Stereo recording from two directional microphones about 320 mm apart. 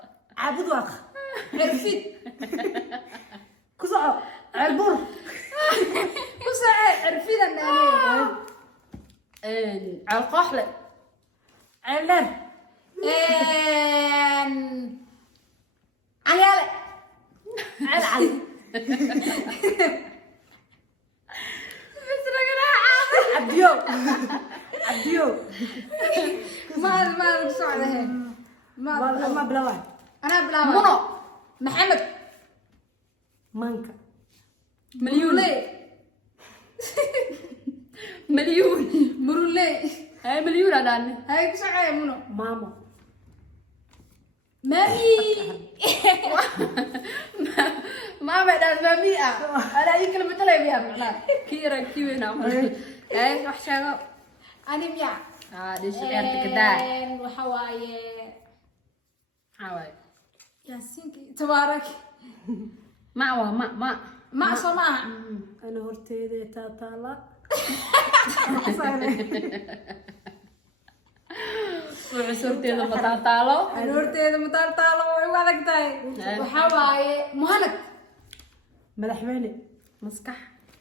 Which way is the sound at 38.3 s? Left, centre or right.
Centre.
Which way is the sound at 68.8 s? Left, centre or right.
Centre.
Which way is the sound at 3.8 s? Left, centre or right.
Centre.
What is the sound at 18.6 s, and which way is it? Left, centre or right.
A woman's voice, centre.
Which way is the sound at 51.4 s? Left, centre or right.
Centre.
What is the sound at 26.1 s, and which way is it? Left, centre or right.
A child's voice, centre.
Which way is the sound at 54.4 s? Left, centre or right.
Centre.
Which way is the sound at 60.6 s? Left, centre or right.
Centre.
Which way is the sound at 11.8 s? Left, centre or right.
Centre.